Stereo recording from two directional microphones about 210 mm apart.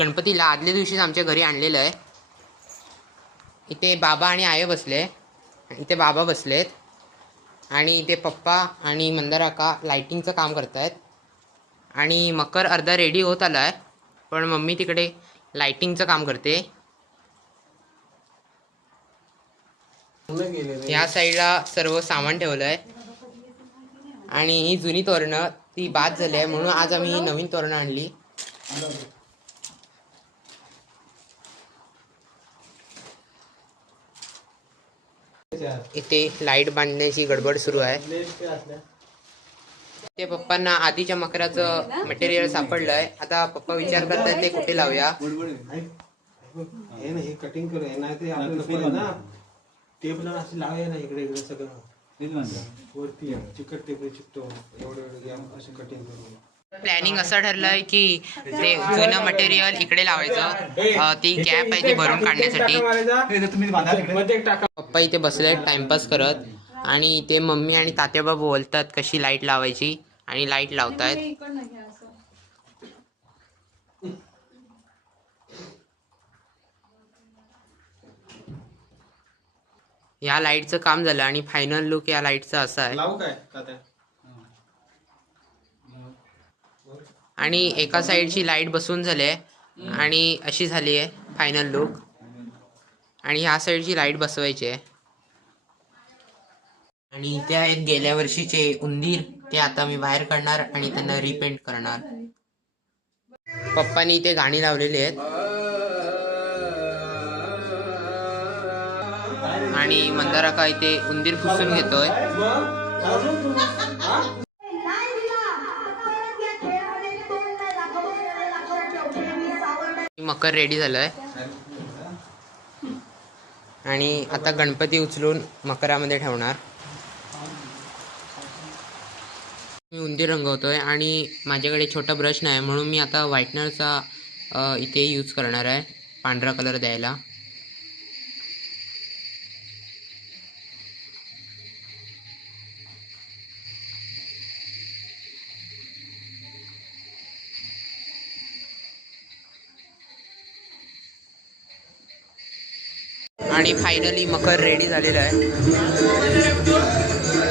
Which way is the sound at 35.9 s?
10° left (ahead or behind).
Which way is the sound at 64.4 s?
20° left (ahead or behind).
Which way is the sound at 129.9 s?
20° left (ahead or behind).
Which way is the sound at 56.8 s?
5° left (ahead or behind).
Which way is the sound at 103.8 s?
15° left (ahead or behind).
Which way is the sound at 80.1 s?
5° left (ahead or behind).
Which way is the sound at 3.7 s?
15° left (ahead or behind).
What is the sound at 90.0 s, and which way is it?
Speech, centre (ahead or behind).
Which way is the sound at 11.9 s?
10° left (ahead or behind).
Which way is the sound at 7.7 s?
15° left (ahead or behind).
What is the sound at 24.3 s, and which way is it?
Speech, 10° left (ahead or behind).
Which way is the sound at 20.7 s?
Centre (ahead or behind).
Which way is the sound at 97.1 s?
15° left (ahead or behind).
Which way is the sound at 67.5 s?
15° left (ahead or behind).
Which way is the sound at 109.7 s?
5° left (ahead or behind).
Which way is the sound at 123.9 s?
10° left (ahead or behind).